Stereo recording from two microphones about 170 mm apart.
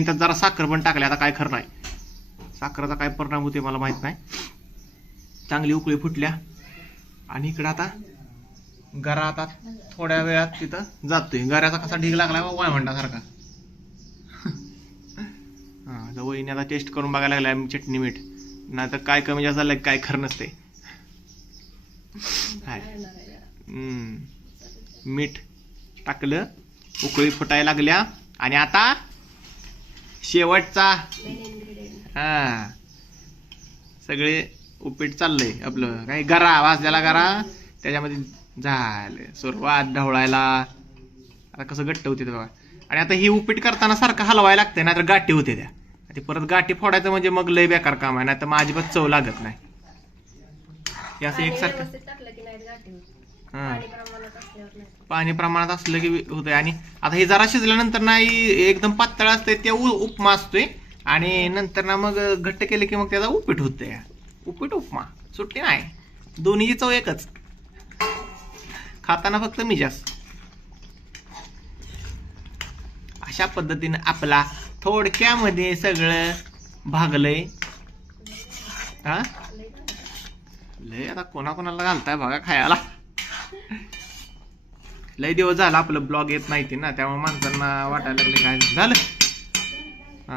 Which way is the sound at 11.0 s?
20° left (ahead or behind).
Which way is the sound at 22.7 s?
Centre (ahead or behind).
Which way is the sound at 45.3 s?
Centre (ahead or behind).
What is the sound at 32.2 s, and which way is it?
Speech, centre (ahead or behind).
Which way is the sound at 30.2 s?
Centre (ahead or behind).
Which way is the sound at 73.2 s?
Centre (ahead or behind).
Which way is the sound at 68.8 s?
Centre (ahead or behind).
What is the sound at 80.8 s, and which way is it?
A man's voice, centre (ahead or behind).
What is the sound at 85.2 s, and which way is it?
A man's voice, centre (ahead or behind).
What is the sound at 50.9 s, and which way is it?
Speech, centre (ahead or behind).